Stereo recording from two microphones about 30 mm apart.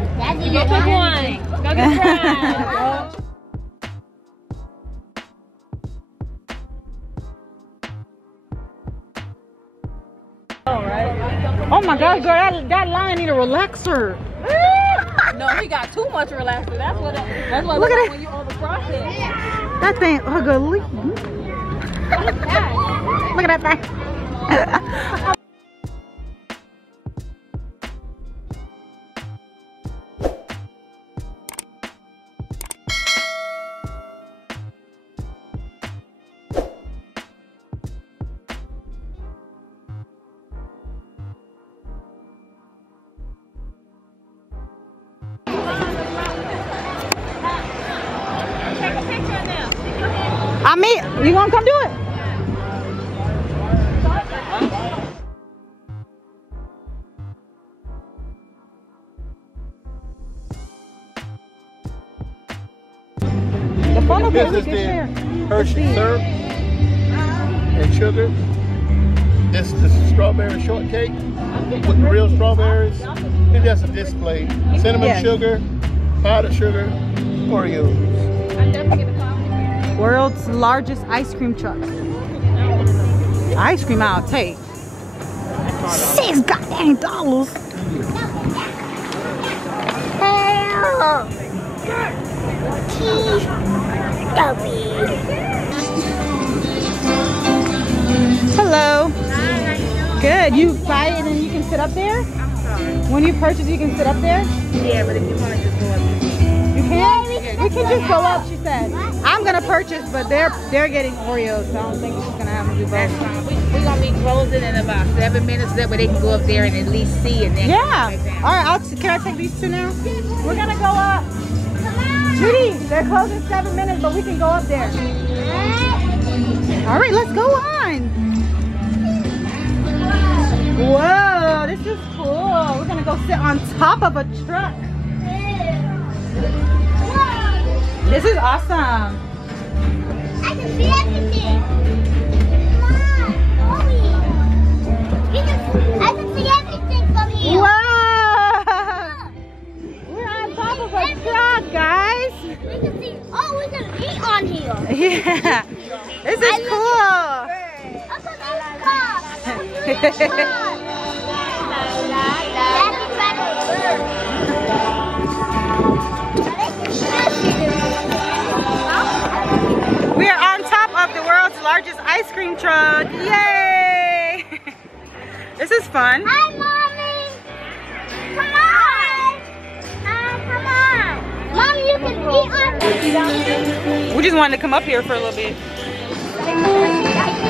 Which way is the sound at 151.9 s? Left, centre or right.
Left.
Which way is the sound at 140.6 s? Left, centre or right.
Centre.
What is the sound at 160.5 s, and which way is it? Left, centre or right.
Music, left.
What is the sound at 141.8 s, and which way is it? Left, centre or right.
Music, centre.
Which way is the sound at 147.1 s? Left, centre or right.
Centre.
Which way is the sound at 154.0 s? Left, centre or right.
Centre.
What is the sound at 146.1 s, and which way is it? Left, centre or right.
Children playing, centre.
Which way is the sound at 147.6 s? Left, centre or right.
Left.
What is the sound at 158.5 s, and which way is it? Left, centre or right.
Children playing, left.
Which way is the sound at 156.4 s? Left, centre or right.
Centre.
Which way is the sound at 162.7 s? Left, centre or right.
Left.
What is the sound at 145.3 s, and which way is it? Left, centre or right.
Music, centre.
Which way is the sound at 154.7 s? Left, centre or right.
Right.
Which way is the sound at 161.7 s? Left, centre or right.
Left.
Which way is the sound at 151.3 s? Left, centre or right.
Left.